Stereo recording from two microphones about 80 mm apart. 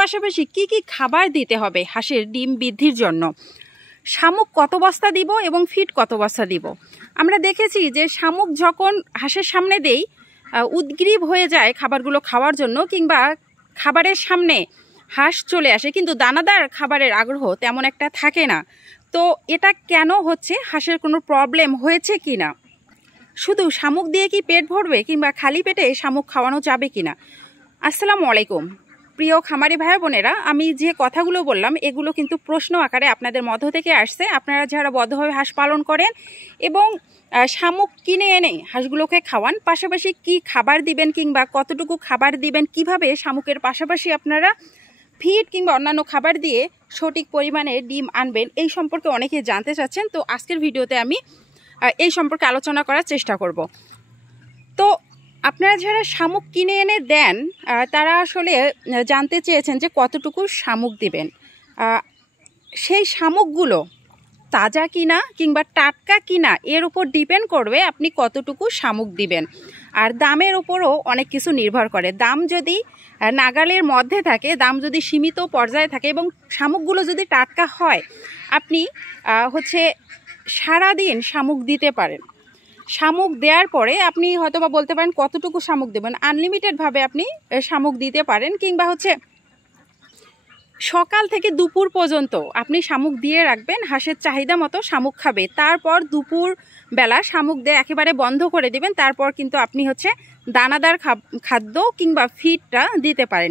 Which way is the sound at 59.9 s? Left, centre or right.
Right.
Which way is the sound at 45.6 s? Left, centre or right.
Right.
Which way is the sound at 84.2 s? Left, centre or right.
Right.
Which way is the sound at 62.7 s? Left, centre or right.
Right.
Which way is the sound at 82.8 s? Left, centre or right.
Centre.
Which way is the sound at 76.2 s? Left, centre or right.
Right.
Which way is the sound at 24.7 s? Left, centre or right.
Right.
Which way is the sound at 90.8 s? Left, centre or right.
Centre.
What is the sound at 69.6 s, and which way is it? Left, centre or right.
A woman's voice, right.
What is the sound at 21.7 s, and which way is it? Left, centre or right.
Speech, right.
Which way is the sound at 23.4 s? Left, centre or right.
Centre.